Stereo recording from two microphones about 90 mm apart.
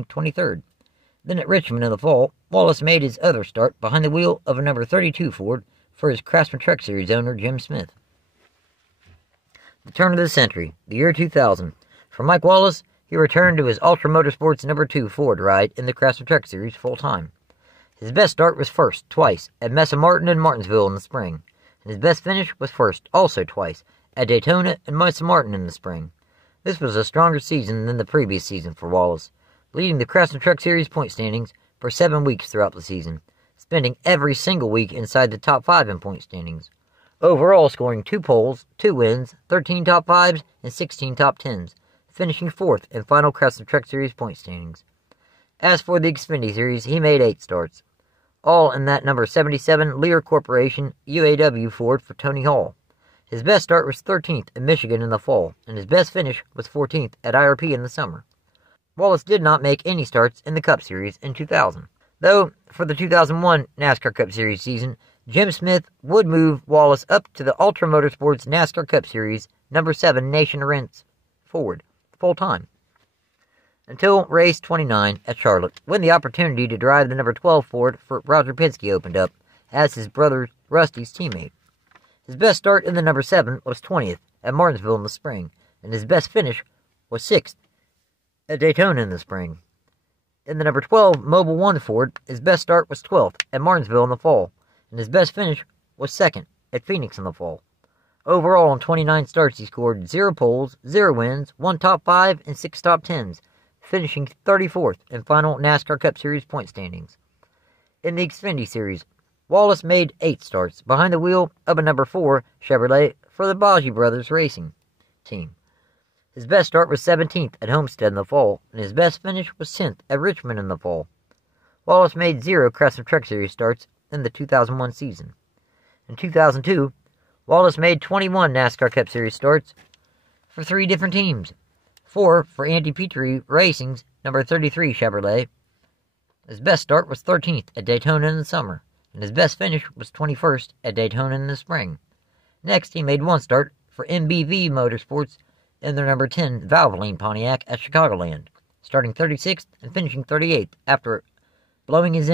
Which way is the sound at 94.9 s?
50° right (ahead or behind).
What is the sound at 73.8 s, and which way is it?
Speech, 25° right (ahead or behind).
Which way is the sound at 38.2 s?
30° right (ahead or behind).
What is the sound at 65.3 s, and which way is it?
Speech, 45° right (ahead or behind).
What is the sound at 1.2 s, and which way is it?
Speech, 90° right.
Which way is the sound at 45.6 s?
50° right (ahead or behind).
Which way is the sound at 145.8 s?
75° right (ahead or behind).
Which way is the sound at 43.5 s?
35° right (ahead or behind).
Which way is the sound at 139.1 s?
60° right (ahead or behind).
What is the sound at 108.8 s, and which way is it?
Speech, 30° right (ahead or behind).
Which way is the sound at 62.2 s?
30° right (ahead or behind).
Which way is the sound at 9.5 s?
30° right (ahead or behind).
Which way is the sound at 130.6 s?
80° right.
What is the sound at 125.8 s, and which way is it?
Speech, 25° right (ahead or behind).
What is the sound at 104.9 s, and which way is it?
Speech, 45° right (ahead or behind).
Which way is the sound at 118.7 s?
45° right (ahead or behind).